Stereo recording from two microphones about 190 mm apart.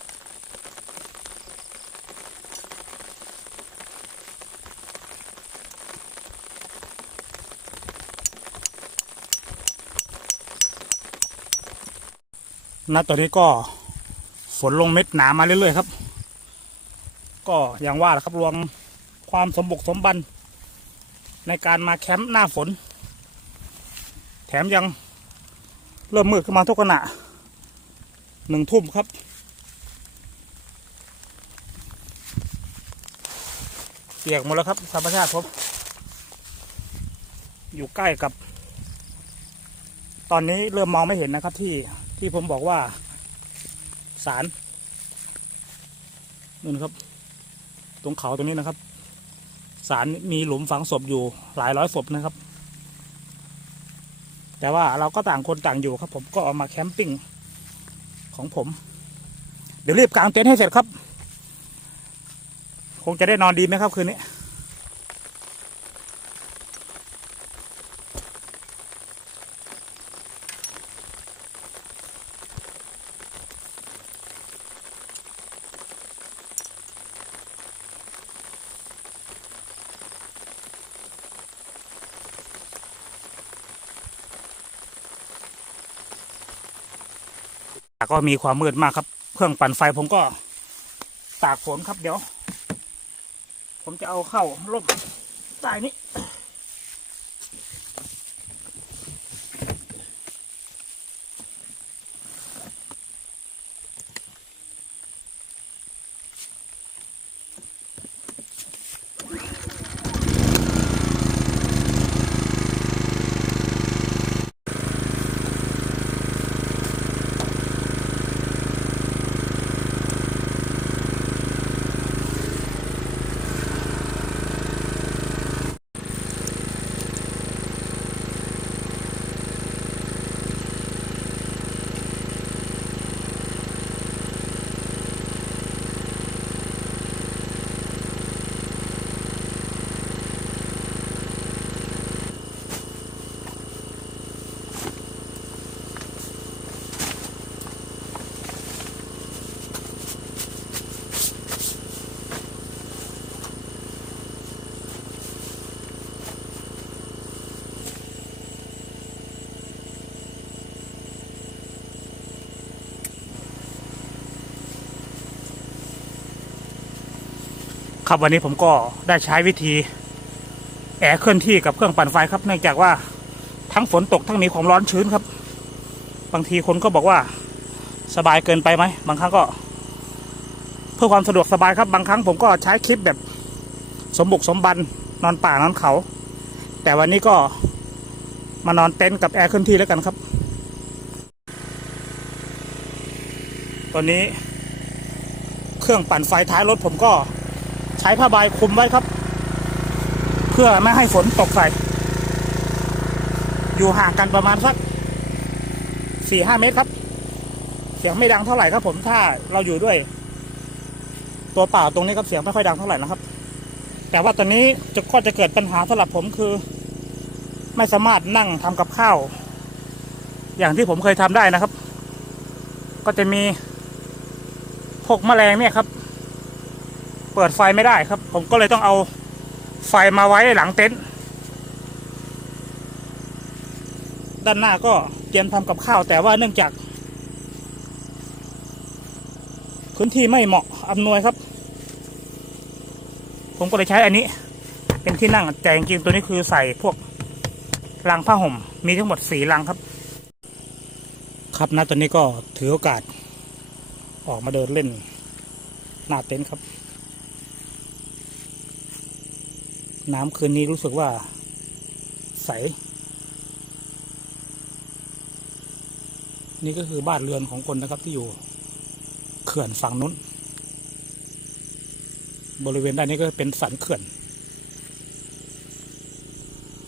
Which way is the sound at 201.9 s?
Centre (ahead or behind).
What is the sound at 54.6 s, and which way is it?
Speech, 25° right (ahead or behind).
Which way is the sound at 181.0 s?
Centre (ahead or behind).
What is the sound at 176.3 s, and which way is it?
Speech, centre (ahead or behind).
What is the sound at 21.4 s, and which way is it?
Speech, 30° right (ahead or behind).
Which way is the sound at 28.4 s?
30° right (ahead or behind).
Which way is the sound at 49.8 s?
30° right (ahead or behind).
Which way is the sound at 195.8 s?
20° right (ahead or behind).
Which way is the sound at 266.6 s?
30° right (ahead or behind).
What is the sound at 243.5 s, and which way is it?
Speech, centre (ahead or behind).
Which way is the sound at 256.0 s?
30° right (ahead or behind).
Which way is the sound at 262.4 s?
20° right (ahead or behind).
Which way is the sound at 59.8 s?
20° right (ahead or behind).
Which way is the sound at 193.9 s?
15° right (ahead or behind).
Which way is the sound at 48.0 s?
25° right (ahead or behind).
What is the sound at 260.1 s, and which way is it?
Speech, 30° right (ahead or behind).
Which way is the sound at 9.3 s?
Centre (ahead or behind).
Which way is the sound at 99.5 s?
55° left (ahead or behind).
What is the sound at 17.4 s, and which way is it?
Speech, 30° right (ahead or behind).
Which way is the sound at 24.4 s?
25° right (ahead or behind).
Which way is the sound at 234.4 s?
25° right (ahead or behind).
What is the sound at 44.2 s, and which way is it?
Speech, 25° right (ahead or behind).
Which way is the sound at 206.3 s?
25° right (ahead or behind).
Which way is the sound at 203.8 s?
15° right (ahead or behind).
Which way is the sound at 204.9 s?
50° left (ahead or behind).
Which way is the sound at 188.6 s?
15° right (ahead or behind).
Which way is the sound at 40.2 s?
15° right (ahead or behind).